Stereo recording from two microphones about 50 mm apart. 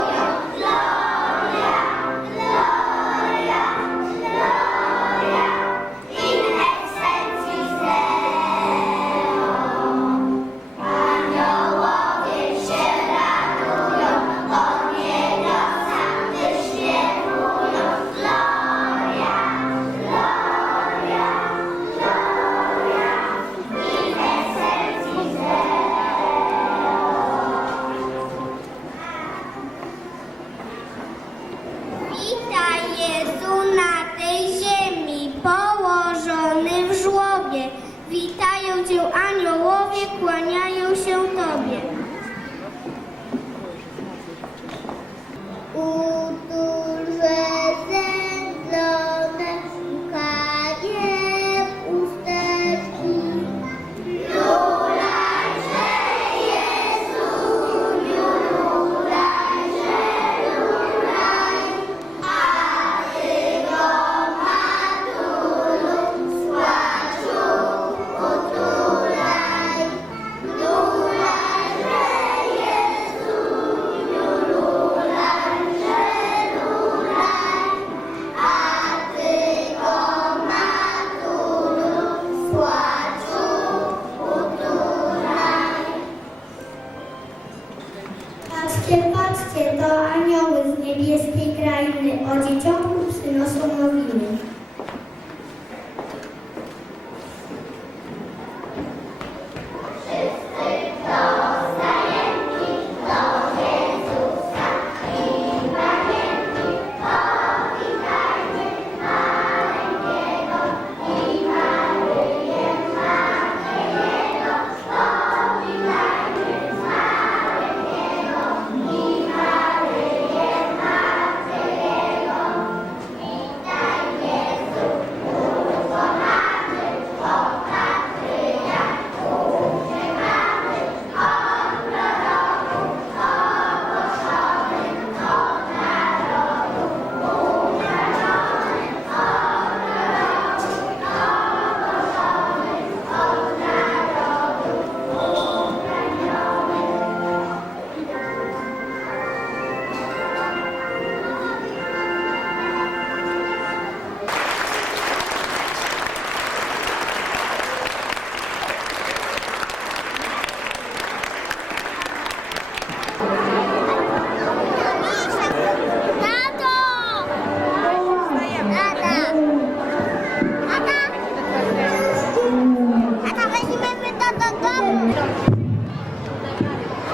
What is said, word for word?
Witają Cię aniołowie, kłaniają się Tobie. Uturze zemdlone, łkaje chusteczki. Lulajże, Jezuniu, lulajże, lulaj, a Ty go, matulu, z płaczu utulaj. Lulajże, Jezuniu, lulajże, lulaj, a Ty go, matulu, z płaczu utulaj. Patrzcie, patrzcie, to anioły z niebieskiej krainy o dzieciątku przynoszą nowiny.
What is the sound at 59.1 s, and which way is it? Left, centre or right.
Child singing, left.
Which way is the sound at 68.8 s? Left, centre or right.
Centre.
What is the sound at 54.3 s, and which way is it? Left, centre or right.
Choir, centre.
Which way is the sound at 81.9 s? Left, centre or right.
Centre.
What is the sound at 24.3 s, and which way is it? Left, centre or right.
Crowd, centre.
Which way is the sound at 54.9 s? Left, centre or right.
Centre.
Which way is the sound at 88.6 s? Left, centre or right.
Centre.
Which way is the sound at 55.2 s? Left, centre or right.
Centre.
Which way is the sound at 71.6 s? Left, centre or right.
Centre.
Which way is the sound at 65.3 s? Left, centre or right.
Centre.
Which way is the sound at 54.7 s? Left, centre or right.
Centre.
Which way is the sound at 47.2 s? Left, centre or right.
Left.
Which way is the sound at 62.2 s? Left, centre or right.
Centre.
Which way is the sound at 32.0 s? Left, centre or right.
Centre.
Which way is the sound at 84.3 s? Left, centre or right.
Centre.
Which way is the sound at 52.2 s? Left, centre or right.
Left.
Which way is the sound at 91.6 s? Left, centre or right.
Centre.